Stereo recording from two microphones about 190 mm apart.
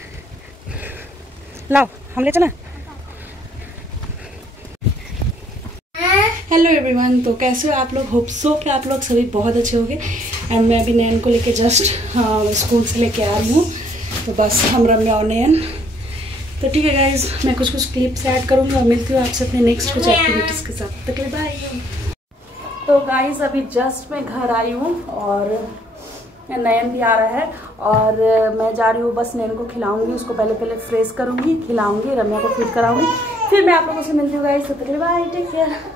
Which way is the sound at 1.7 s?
10° right (ahead or behind).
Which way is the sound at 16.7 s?
30° right (ahead or behind).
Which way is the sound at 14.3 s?
40° right (ahead or behind).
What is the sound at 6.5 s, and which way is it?
A woman's voice, 45° right (ahead or behind).